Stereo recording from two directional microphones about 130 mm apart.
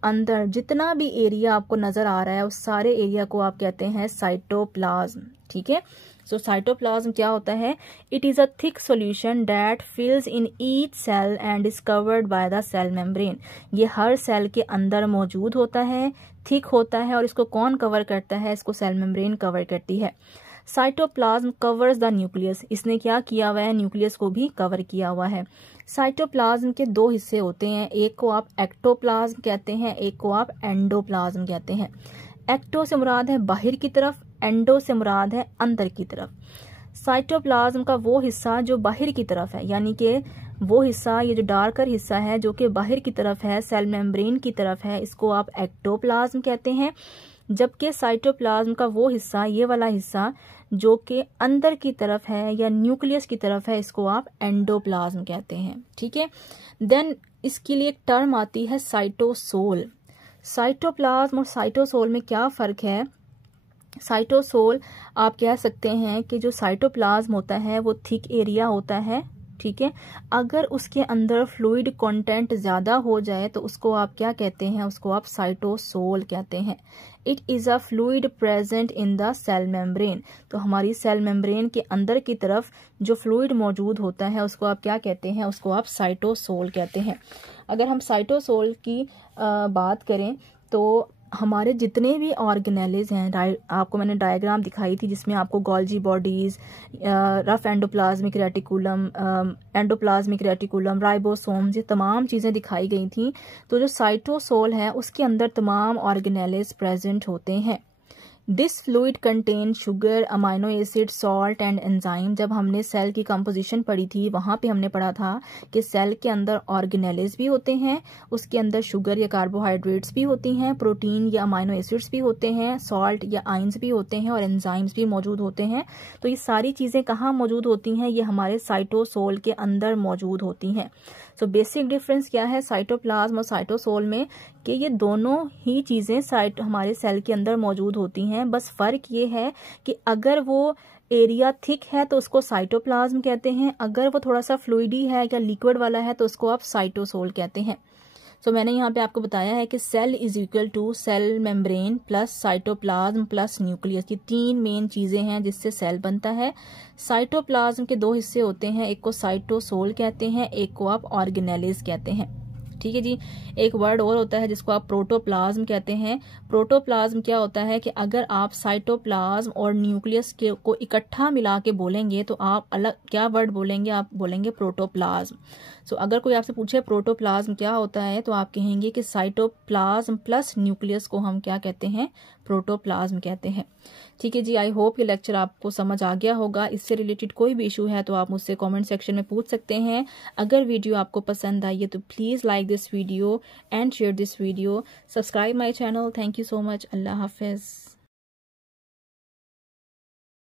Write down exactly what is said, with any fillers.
अंदर जितना भी एरिया आपको नजर आ रहा है उस सारे एरिया को आप कहते हैं साइटोप्लाज्म। ठीक है, सो साइटोप्लाज्म क्या होता है? It is a thick solution that फिल्स in each cell and is covered by the cell membrane. ये हर सेल के अंदर मौजूद होता है, थिक होता है, और इसको कौन कवर करता है? इसको सेल मेम्ब्रेन कवर करती है। Cytoplasm covers the nucleus. इसने क्या किया हुआ है? न्यूक्लियस को भी कवर किया हुआ है। साइटोप्लाज्म के दो हिस्से होते हैं, एक को आप एक्टोप्लाज्म कहते हैं, एक को आप एंडोप्लाज्म कहते हैं। एक्टो से मुराद है बाहर की तरफ, एंडो से मुराद है अंदर की तरफ। साइटोप्लाज्म का वो हिस्सा जो बाहर की तरफ है, यानी कि वो हिस्सा, ये जो डार्कर हिस्सा है जो कि बाहर की तरफ है, सेल मेम्ब्रेन की तरफ है, इसको आप एक्टोप्लाज्म कहते हैं। जबकि साइटोप्लाज्म का वो हिस्सा, ये वाला हिस्सा जो कि अंदर की तरफ है या न्यूक्लियस की तरफ है, इसको आप एंडोप्लाज्म कहते हैं। ठीक है, देन इसके लिए एक टर्म आती है साइटोसोल। साइटोप्लाज्म और साइटोसोल में क्या फर्क है? साइटोसोल आप कह सकते हैं कि जो साइटोप्लाज्म होता है वो थिक एरिया होता है। ठीक है, अगर उसके अंदर फ्लूइड कंटेंट ज्यादा हो जाए तो उसको आप क्या कहते हैं? उसको आप साइटोसोल कहते हैं। It is a fluid present in the cell membrane. तो हमारी सेल मेम्ब्रेन के अंदर की तरफ जो फ्लूइड मौजूद होता है उसको आप क्या कहते हैं? उसको आप साइटोसोल कहते हैं। अगर हम साइटोसोल की आ, बात करें तो हमारे जितने भी ऑर्गेनेलिज हैं, आपको मैंने डायग्राम दिखाई थी जिसमें आपको Golgi bodies, rough endoplasmic reticulum, endoplasmic reticulum, ribosomes, ये तमाम चीज़ें दिखाई गई थी। तो जो साइटोसोल है उसके अंदर तमाम ऑर्गेनेलिज प्रेजेंट होते हैं। This fluid contain sugar, amino acid, salt and enzyme. जब हमने सेल की कंपोजिशन पढ़ी थी वहां पे हमने पढ़ा था कि सेल के अंदर ऑर्गेनेलिज भी होते हैं, उसके अंदर शुगर या कार्बोहाइड्रेट्स भी होती हैं, प्रोटीन या अमाइनो एसिड्स भी होते हैं, सॉल्ट या आइंस भी होते हैं, और एंजाइम्स भी मौजूद होते हैं। तो ये सारी चीजें कहाँ मौजूद होती हैं? ये हमारे साइटोसोल के अंदर मौजूद होती हैं। सो बेसिक डिफरेंस क्या है साइटोप्लाज्म और साइटोसोल में? कि ये दोनों ही चीजें साइट हमारे सेल के अंदर मौजूद होती हैं। बस फर्क ये है कि अगर वो एरिया थिक है तो उसको साइटोप्लाज्म कहते हैं, अगर वो थोड़ा सा फ्लूइडी है या लिक्विड वाला है तो उसको आप साइटोसोल कहते हैं। सो so, मैंने यहाँ पे आपको बताया है कि cell is equal to cell membrane plus cytoplasm plus nucleus. ये तीन मेन चीजें हैं जिससे सेल बनता है। साइटोप्लाज्म के दो हिस्से होते हैं, एक को साइटोसोल कहते हैं, एक को आप ऑर्गेनेलिज कहते हैं। ठीक है जी, एक वर्ड और होता है जिसको आप प्रोटोप्लाज्म कहते हैं। प्रोटोप्लाज्म क्या होता है कि अगर आप साइटोप्लाज्म और न्यूक्लियस के को इकट्ठा मिला के बोलेंगे तो आप अलग क्या वर्ड बोलेंगे? आप बोलेंगे प्रोटोप्लाज्म। सो so, अगर कोई आपसे पूछे प्रोटोप्लाज्म क्या होता है तो आप कहेंगे कि साइटोप्लाज्म प्लस न्यूक्लियस को हम क्या कहते हैं? प्रोटोप्लाज्म कहते हैं। ठीक है जी, आई होप ये लेक्चर आपको समझ आ गया होगा। इससे रिलेटेड कोई भी इशू है तो आप मुझसे कमेंट सेक्शन में पूछ सकते हैं। अगर वीडियो आपको पसंद आई है तो please like this video and share this video, subscribe my channel. Thank you so much. Allah Hafiz.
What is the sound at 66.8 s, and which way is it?
A woman's voice, 20° right (ahead or behind).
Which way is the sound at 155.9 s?
30° right (ahead or behind).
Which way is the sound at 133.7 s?
25° right (ahead or behind).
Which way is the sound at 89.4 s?
30° right (ahead or behind).